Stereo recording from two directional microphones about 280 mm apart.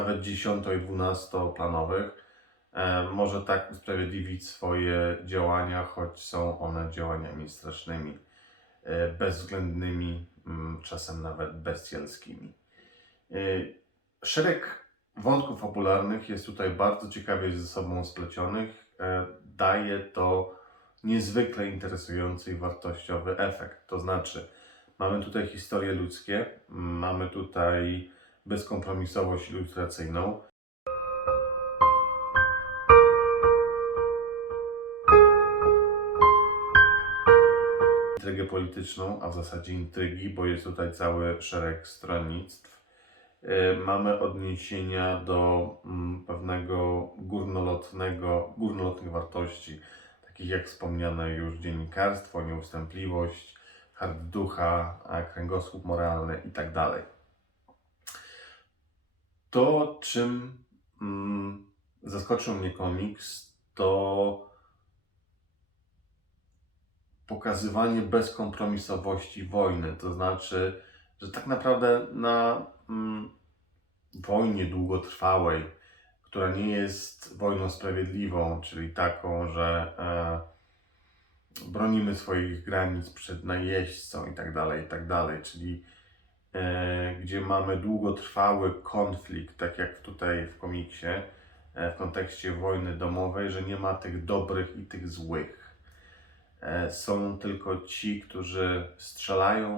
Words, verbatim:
nawet dziesięcio- i dwunastoplanowych, może tak usprawiedliwić swoje działania, choć są one działaniami strasznymi, bezwzględnymi, czasem nawet bestialskimi. Szereg wątków fabularnych jest tutaj bardzo ciekawie ze sobą splecionych. Daje to niezwykle interesujący i wartościowy efekt. To znaczy, mamy tutaj historie ludzkie, mamy tutaj bezkompromisowość ilustracyjną. Intrygę polityczną, a w zasadzie intrygi, bo jest tutaj cały szereg stronnictw. Mamy odniesienia do pewnego górnolotnego, górnolotnych wartości, takich jak wspomniane już dziennikarstwo, nieustępliwość, hart ducha, kręgosłup moralny itd. To, czym mm, zaskoczył mnie komiks, to pokazywanie bezkompromisowości wojny. To znaczy, że tak naprawdę na mm, wojnie długotrwałej, która nie jest wojną sprawiedliwą, czyli taką, że e, bronimy swoich granic przed najeźdźcą itd., itd., czyli e, gdzie mamy długotrwały konflikt, tak jak tutaj w komiksie, e, w kontekście wojny domowej, że nie ma tych dobrych i tych złych. E, są tylko ci, którzy strzelają,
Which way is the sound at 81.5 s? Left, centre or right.
Centre.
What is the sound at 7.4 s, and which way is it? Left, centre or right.
Speech, centre.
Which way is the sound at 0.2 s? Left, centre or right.
Centre.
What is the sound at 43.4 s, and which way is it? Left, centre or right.
Speech, centre.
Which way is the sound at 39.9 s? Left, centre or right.
Centre.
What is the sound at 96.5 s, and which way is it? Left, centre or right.
Speech, centre.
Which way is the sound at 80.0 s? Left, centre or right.
Centre.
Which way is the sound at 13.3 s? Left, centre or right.
Centre.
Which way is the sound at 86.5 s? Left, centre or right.
Centre.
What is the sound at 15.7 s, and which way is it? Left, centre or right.
Speech, centre.